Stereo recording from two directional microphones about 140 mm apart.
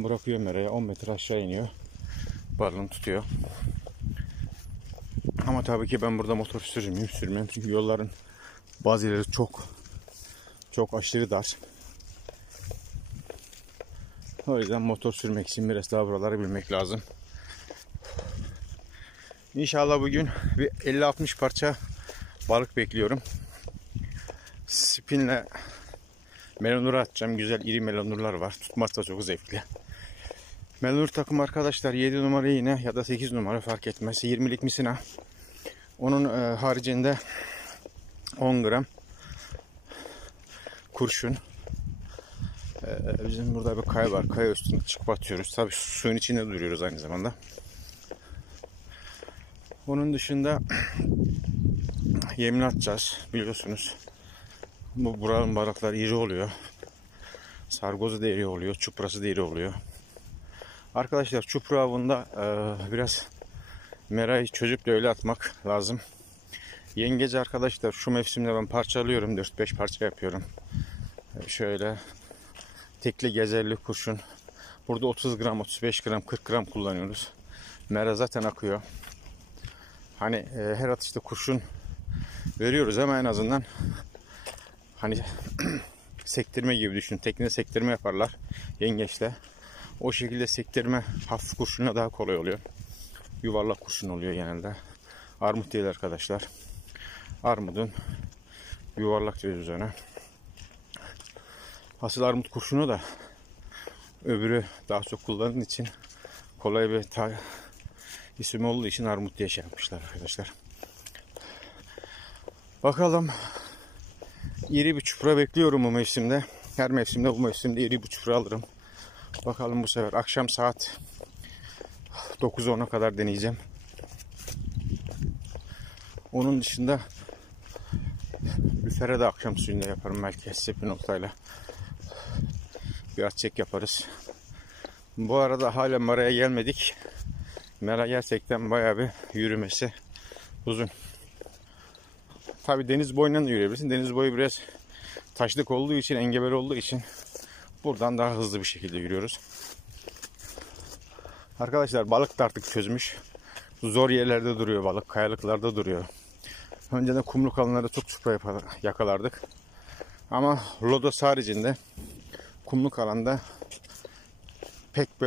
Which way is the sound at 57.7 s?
15° right (ahead or behind).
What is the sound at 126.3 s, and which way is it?
Speech, 30° right (ahead or behind).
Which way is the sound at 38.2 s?
20° right (ahead or behind).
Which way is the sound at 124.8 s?
90° left.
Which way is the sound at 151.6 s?
20° right (ahead or behind).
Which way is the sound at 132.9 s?
20° right (ahead or behind).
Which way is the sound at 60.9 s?
15° right (ahead or behind).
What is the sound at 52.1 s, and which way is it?
Speech, 15° right (ahead or behind).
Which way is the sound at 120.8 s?
25° right (ahead or behind).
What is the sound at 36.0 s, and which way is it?
Speech, 30° right (ahead or behind).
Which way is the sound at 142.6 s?
10° right (ahead or behind).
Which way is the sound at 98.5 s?
20° right (ahead or behind).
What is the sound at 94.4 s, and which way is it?
Speech, 20° right (ahead or behind).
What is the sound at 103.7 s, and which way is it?
Speech, 20° right (ahead or behind).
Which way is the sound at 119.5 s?
25° right (ahead or behind).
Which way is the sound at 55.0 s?
20° right (ahead or behind).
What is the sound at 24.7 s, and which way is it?
Speech, 20° right (ahead or behind).